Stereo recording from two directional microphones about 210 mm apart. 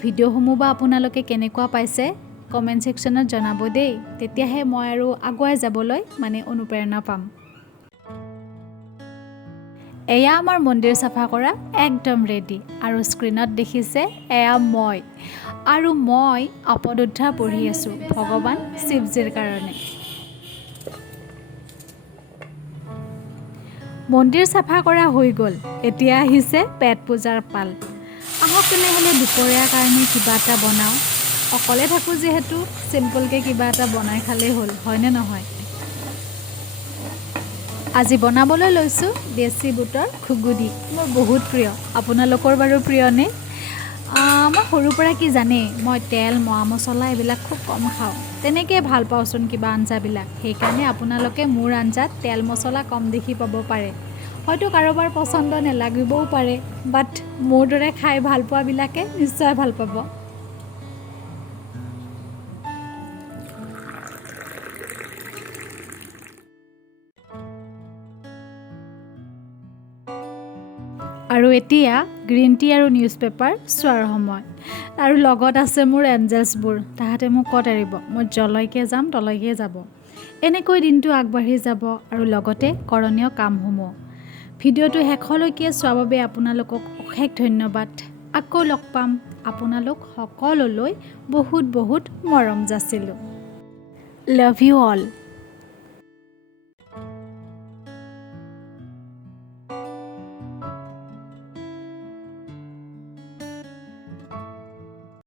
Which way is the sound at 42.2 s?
50° left (ahead or behind).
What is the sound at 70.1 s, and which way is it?
Music, centre (ahead or behind).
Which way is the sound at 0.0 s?
40° left (ahead or behind).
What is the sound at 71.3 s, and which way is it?
A woman's voice, 45° left (ahead or behind).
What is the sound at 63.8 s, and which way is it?
Water, 10° right (ahead or behind).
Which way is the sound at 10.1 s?
50° left (ahead or behind).